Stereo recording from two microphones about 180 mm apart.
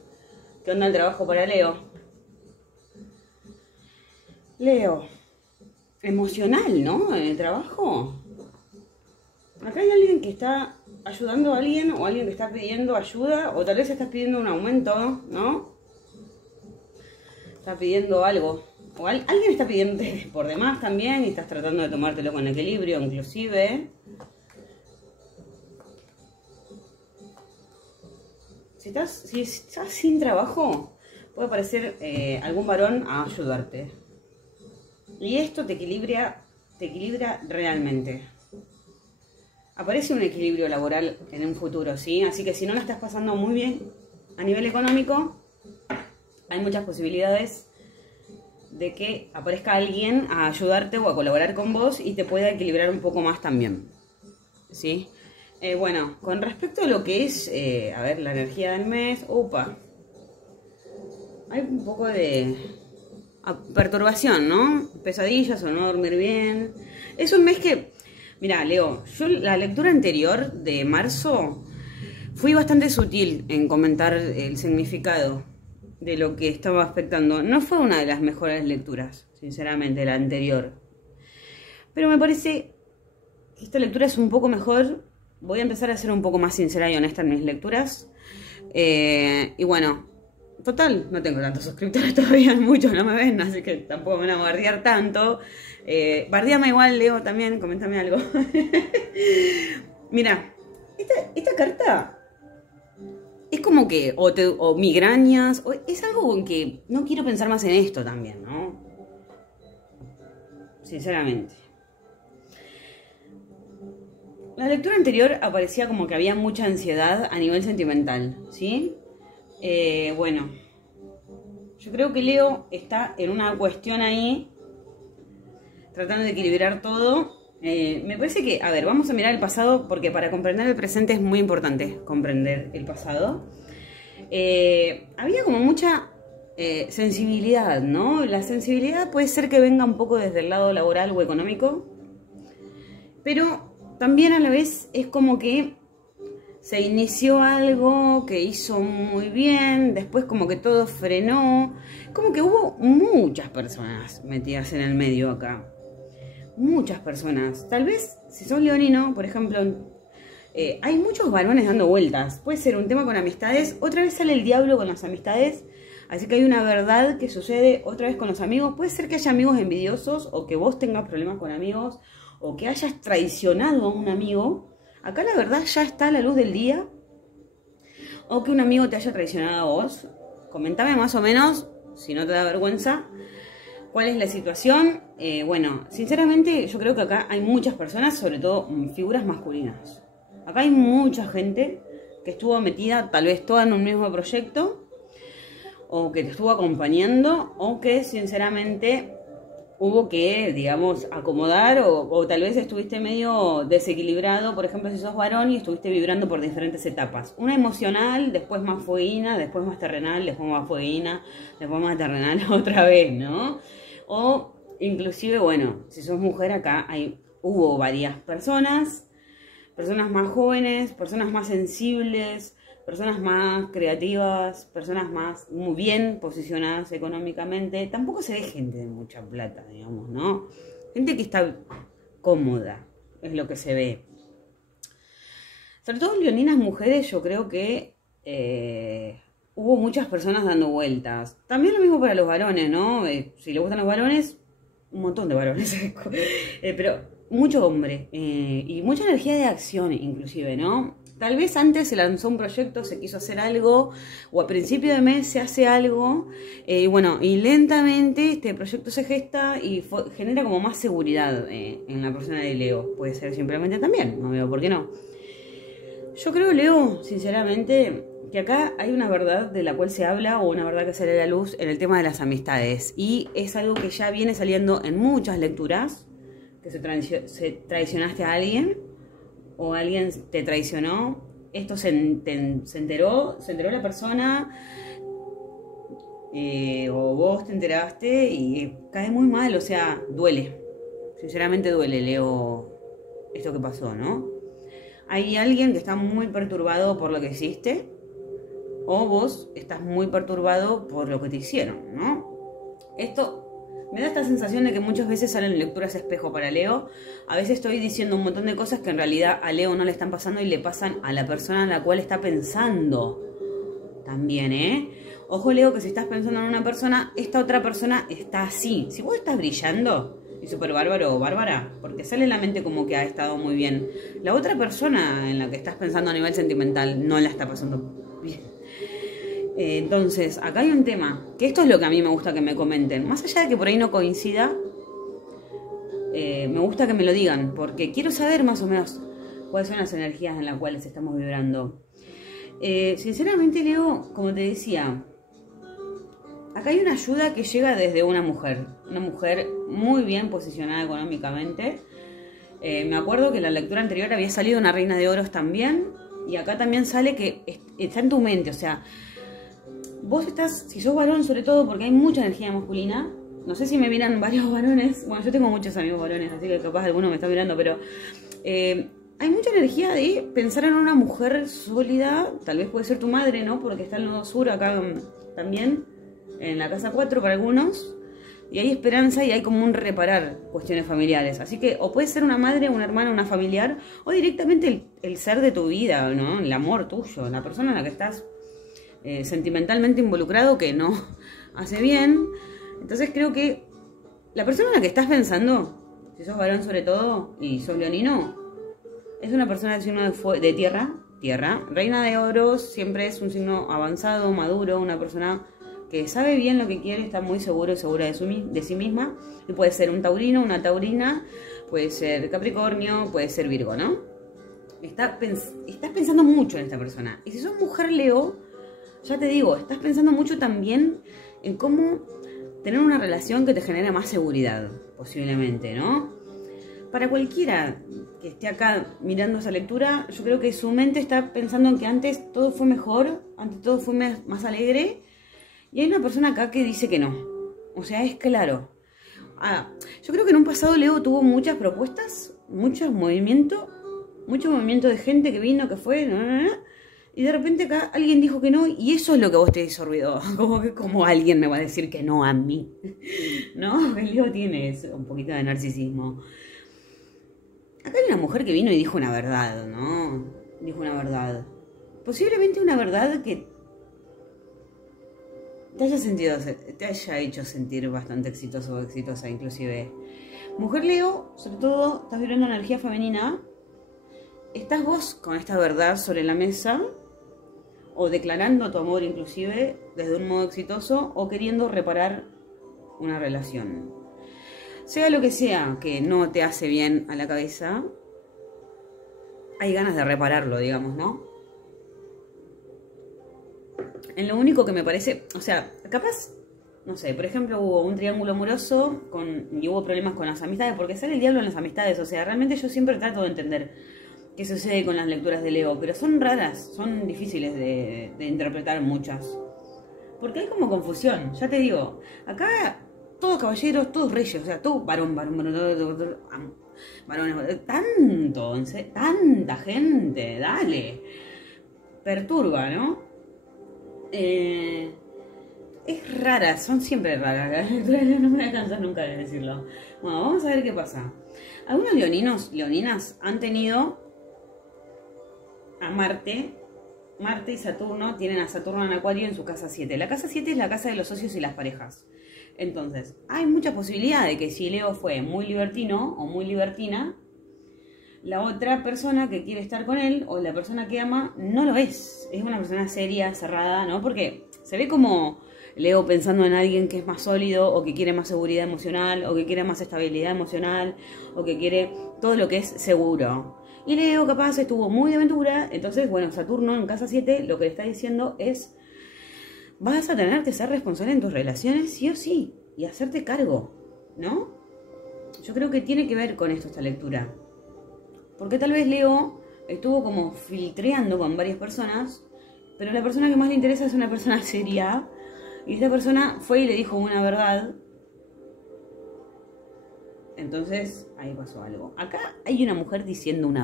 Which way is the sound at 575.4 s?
50° left (ahead or behind).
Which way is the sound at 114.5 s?
40° left (ahead or behind).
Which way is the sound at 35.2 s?
40° left (ahead or behind).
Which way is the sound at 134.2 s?
50° left (ahead or behind).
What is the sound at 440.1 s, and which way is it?
Speech, 60° left (ahead or behind).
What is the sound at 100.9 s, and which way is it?
Speech, 45° left (ahead or behind).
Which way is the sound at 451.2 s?
55° left (ahead or behind).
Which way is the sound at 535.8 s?
50° left (ahead or behind).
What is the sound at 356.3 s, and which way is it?
A woman's voice, 50° left (ahead or behind).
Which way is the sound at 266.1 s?
50° left (ahead or behind).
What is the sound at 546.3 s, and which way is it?
A woman's voice, 40° left (ahead or behind).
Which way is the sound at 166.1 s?
55° left (ahead or behind).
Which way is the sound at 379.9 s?
55° left (ahead or behind).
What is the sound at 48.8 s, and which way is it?
A woman's voice, 40° left (ahead or behind).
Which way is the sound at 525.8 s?
45° left (ahead or behind).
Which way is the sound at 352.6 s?
50° left (ahead or behind).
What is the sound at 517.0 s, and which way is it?
Speech, 65° left (ahead or behind).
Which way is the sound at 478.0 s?
50° left (ahead or behind).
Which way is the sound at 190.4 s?
45° left (ahead or behind).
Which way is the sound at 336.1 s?
45° left (ahead or behind).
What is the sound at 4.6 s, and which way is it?
Speech, 45° left (ahead or behind).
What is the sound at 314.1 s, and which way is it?
Speech, 50° left (ahead or behind).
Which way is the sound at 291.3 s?
60° left (ahead or behind).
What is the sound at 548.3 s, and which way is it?
Speech, 40° left (ahead or behind).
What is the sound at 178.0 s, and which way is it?
Speech, 45° left (ahead or behind).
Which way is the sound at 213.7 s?
40° left (ahead or behind).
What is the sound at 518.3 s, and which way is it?
Speech, 40° left (ahead or behind).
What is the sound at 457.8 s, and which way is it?
Speech, 55° left (ahead or behind).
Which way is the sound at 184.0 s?
50° left (ahead or behind).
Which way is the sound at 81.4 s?
50° left (ahead or behind).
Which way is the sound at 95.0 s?
55° left (ahead or behind).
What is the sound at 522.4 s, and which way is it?
Speech, 50° left (ahead or behind).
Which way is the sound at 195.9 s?
45° left (ahead or behind).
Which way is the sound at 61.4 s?
55° left (ahead or behind).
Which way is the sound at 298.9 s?
55° left (ahead or behind).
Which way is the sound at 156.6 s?
50° left (ahead or behind).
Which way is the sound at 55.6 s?
45° left (ahead or behind).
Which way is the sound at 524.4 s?
40° left (ahead or behind).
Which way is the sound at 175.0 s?
50° left (ahead or behind).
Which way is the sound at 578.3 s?
45° left (ahead or behind).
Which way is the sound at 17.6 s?
35° left (ahead or behind).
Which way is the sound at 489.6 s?
60° left (ahead or behind).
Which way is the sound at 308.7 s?
50° left (ahead or behind).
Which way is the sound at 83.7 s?
40° left (ahead or behind).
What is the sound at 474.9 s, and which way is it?
Speech, 65° left (ahead or behind).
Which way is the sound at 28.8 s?
35° left (ahead or behind).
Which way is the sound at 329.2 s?
50° left (ahead or behind).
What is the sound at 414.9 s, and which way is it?
A woman's voice, 55° left (ahead or behind).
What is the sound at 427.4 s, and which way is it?
Speech, 55° left (ahead or behind).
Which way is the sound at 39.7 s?
40° left (ahead or behind).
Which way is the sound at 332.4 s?
50° left (ahead or behind).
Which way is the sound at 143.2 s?
55° left (ahead or behind).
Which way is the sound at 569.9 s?
50° left (ahead or behind).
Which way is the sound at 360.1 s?
50° left (ahead or behind).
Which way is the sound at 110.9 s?
45° left (ahead or behind).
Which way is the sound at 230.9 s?
65° left (ahead or behind).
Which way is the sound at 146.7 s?
55° left (ahead or behind).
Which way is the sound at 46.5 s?
40° left (ahead or behind).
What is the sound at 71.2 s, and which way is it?
Speech, 55° left (ahead or behind).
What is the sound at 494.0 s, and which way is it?
Speech, 50° left (ahead or behind).